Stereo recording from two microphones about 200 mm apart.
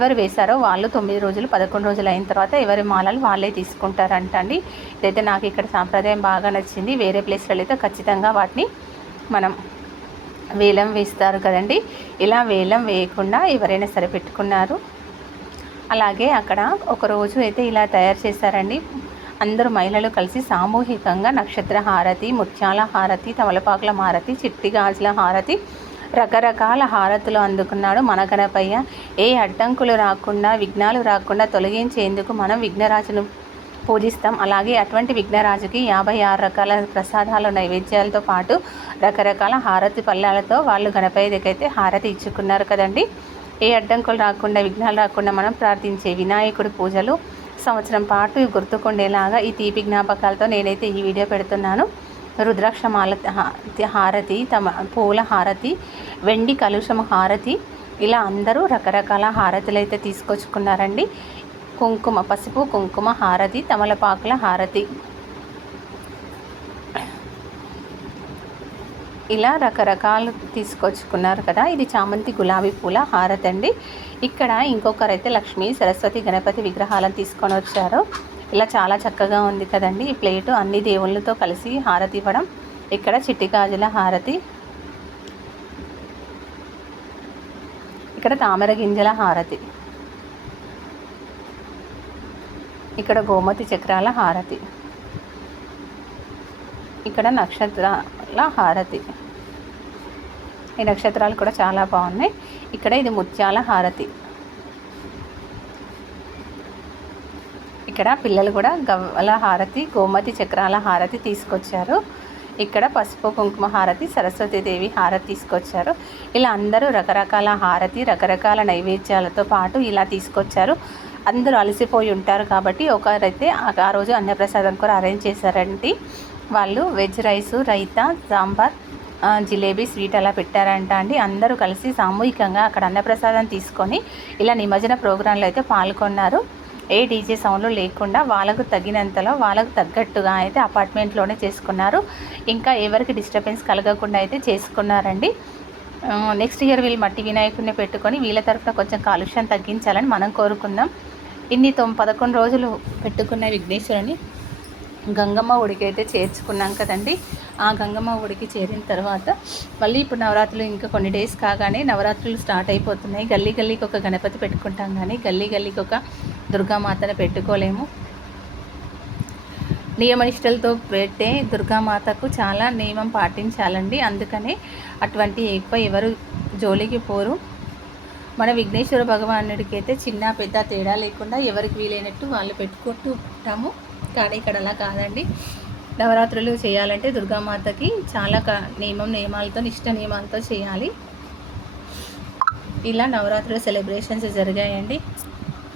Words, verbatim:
ఎవరు వేశారో వాళ్ళు తొమ్మిది రోజులు పదకొండు రోజులు అయిన తర్వాత ఎవరి మాలలు వాళ్ళే తీసుకుంటారంట అండి. ఇదైతే నాకు ఇక్కడ సాంప్రదాయం బాగా నచ్చింది. వేరే ప్లేస్లలో అయితే ఖచ్చితంగా వాటిని మనం వేలం వేస్తారు కదండి. ఇలా వేలం వేయకుండా ఎవరైనా సరే పెట్టుకున్నారు. అలాగే అక్కడ ఒకరోజు అయితే ఇలా తయారు చేశారండి. అందరూ మహిళలు కలిసి సామూహికంగా నక్షత్ర హారతి, ముత్యాల హారతి, తమలపాకుల హారతి, చిట్టి గాజుల హారతి, రకరకాల హారతులు అందుకున్నాడు. మన గణపయ్య ఏ అడ్డంకులు రాకుండా, విఘ్నాలు రాకుండా తొలగించేందుకు మనం విఘ్నరాజును పూజిస్తాం. అలాగే అటువంటి విఘ్నరాజుకి యాభై ఆరు రకాల ప్రసాదాల నైవేద్యాలతో పాటు రకరకాల హారతి పళ్ళాలతో వాళ్ళు గణపయ్య దగ్గరైతే హారతి ఇచ్చుకున్నారు కదండి. ఏ అడ్డంకులు రాకుండా, విఘ్నాలు రాకుండా మనం ప్రార్థించే వినాయకుడి పూజలు సంవత్సరం పాటు గుర్తుకుండేలాగా ఈ తీపి జ్ఞాపకాలతో నేనైతే ఈ వీడియో పెడుతున్నాను. రుద్రాక్ష మాల హారతి, తమ పూల హారతి, వెండి కలుషం హారతి, ఇలా అందరూ రకరకాల హారతులు అయితే తీసుకొచ్చుకున్నారండి. కుంకుమ, పసుపు కుంకుమ హారతి, తమలపాకుల హారతి, ఇలా రకరకాలు తీసుకొచ్చుకున్నారు కదా. ఇది చామంతి గులాబీ పూల హారతి అండి. ఇక్కడ ఇంకొకరైతే లక్ష్మీ సరస్వతి గణపతి విగ్రహాలను తీసుకొని వచ్చారు. ఇలా చాలా చక్కగా ఉంది కదండి. ఈ ప్లేటు అన్ని దేవుళ్ళతో కలిసి హారతి ఇవ్వడం. ఇక్కడ చిట్టి గాజుల హారతి, ఇక్కడ తామర గింజల హారతి, ఇక్కడ గోమతి చక్రాల హారతి, ఇక్కడ నక్షత్రాల హారతి. ఈ నక్షత్రాలు కూడా చాలా బాగున్నాయి. ఇక్కడ ఇది ముత్యాల హారతి. ఇక్కడ పిల్లలు కూడా గవ్వల హారతి, గోమతి చక్రాల హారతి తీసుకొచ్చారు. ఇక్కడ పసుపు కుంకుమ హారతి, సరస్వతీదేవి హారతి తీసుకొచ్చారు. ఇలా అందరూ రకరకాల హారతి, రకరకాల నైవేద్యాలతో పాటు ఇలా తీసుకొచ్చారు. అందరూ అలసిపోయి ఉంటారు కాబట్టి ఒకరైతే ఆ రోజు అన్నప్రసాదం కూడా అరేంజ్ చేశారండి. వాళ్ళు veg rice, raita, sambar, jalebi, sweet అలా పెట్టారంట అండి. అందరూ కలిసి సామూహికంగా అక్కడ అన్నప్రసాదం తీసుకొని ఇలా నిమజ్జన ప్రోగ్రాంలో అయితే పాల్గొన్నారు. ఏ డీజే సౌండ్లు లేకుండా వాళ్ళకు తగినంతలో వాళ్ళకు తగ్గట్టుగా అయితే అపార్ట్మెంట్లోనే చేసుకున్నారు. ఇంకా ఎవరికి డిస్టర్బెన్స్ కలగకుండా అయితే చేసుకున్నారండి. నెక్స్ట్ ఇయర్ వీళ్ళు మట్టి వినాయకుడిని పెట్టుకొని వీళ్ళ తరఫున కొంచెం కాలుష్యం తగ్గించాలని మనం కోరుకుందాం. ఇన్ని తొమ్మిది పదకొండు రోజులు పెట్టుకున్న విఘ్నేశ్వరుని గంగమ్మ ఒడికి అయితే చేర్చుకున్నాం కదండి. ఆ గంగమ్మ ఒడికి చేరిన తర్వాత మళ్ళీ ఇప్పుడు నవరాత్రులు ఇంకా కొన్ని డేస్ కాగానే నవరాత్రులు స్టార్ట్ అయిపోతున్నాయి. గల్లీ గల్లీకి ఒక గణపతి పెట్టుకుంటాం కానీ గల్లీ గల్లీకి ఒక దుర్గామాతను పెట్టుకోలేము. నియమనిష్టలతో పెట్టే దుర్గామాతకు చాలా నియమం పాటించాలండి. అందుకనే అటువంటి ఎక్కువ ఎవరు జోలికి పోరు. మన విఘ్నేశ్వర భగవానుడికి అయితే చిన్న పెద్ద తేడా లేకుండా ఎవరికి వీలైనట్టు వాళ్ళు పెట్టుకుంటూ ఉంటాము. కానీ ఇక్కడ అలా కాదండి. నవరాత్రులు చేయాలంటే దుర్గామాతకి చాలా నియమం నియమాలతో నిష్ట నియమాలతో చేయాలి. ఇలా నవరాత్రుల సెలబ్రేషన్స్ జరిగాయండి.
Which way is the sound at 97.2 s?
10° left (ahead or behind).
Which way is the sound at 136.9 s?
35° right (ahead or behind).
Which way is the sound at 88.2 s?
10° left (ahead or behind).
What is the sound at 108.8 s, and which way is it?
A woman's voice, 5° left (ahead or behind).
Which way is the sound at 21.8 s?
Centre (ahead or behind).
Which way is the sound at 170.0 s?
10° right (ahead or behind).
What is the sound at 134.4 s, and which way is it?
A woman's voice, centre (ahead or behind).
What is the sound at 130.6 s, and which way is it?
A woman's voice, centre (ahead or behind).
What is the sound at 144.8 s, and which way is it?
A woman's voice, centre (ahead or behind).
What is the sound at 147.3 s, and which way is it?
A woman's voice, 40° right (ahead or behind).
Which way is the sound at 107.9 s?
5° left (ahead or behind).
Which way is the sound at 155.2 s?
10° right (ahead or behind).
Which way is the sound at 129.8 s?
40° right (ahead or behind).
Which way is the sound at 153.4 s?
35° right (ahead or behind).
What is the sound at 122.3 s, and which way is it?
A woman's voice, 5° left (ahead or behind).